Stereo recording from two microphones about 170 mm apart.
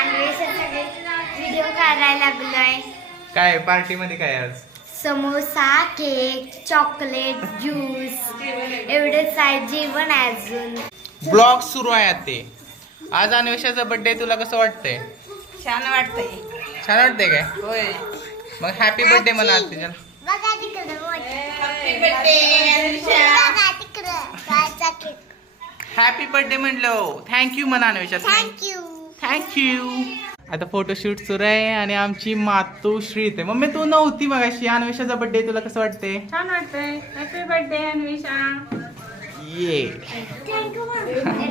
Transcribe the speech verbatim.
Video करायला लागलोय. काय पार्टी मध्ये काय आज? समोसा, केक, चॉकलेट, ज्यूस एवढेच आहे. जेवण आहे अजून. ब्लॉग सुरू आहे ते. आज अन्वेषाचा बर्थडे. तुला कसं वाटतंय? छान वाटतंय. छान वाटतंय काय? होय. मग हॅपी बर्थडे म्हणा तिला. बघा तिकडे हॅपी बर्थडे अन्वेषा. बघा तिकडे काचा केक. हॅपी बर्थडे म्हणलो. थँक्यू म्हणा अन्वेषा. Thank you thank you. आता फोटोशूट सुरू आहे आणि आमची मातोश्री येते. मम्मी तू नव्हती मगाशी. अन्वेषाचा बर्थडे. तुला कसं वाटतंय? छान वाटतंय. Happy birthday Anvesha. ये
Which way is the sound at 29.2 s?
5° left (ahead or behind).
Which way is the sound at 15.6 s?
5° left (ahead or behind).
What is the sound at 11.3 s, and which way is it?
A man's voice, 45° left (ahead or behind).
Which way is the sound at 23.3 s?
20° left (ahead or behind).